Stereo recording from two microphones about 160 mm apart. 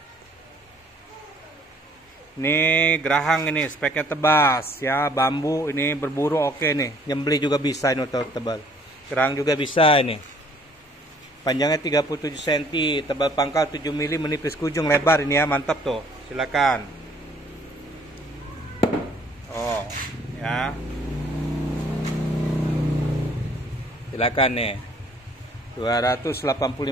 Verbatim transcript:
Ini gerahang ini, speknya tebas ya, bambu ini berburu oke nih, nyembeli juga bisa ini tebal. Gerahang juga bisa ini. Panjangnya tiga puluh tujuh sentimeter, tebal pangkal tujuh milimeter, menipis ke ujung, lebar ini ya, mantap tuh. Silakan. Oh, ya. Silakan nih. dua ratus delapan puluh lima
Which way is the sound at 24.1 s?
35° left (ahead or behind).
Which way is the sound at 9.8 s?
35° left (ahead or behind).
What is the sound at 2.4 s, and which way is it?
A man's voice, 15° left (ahead or behind).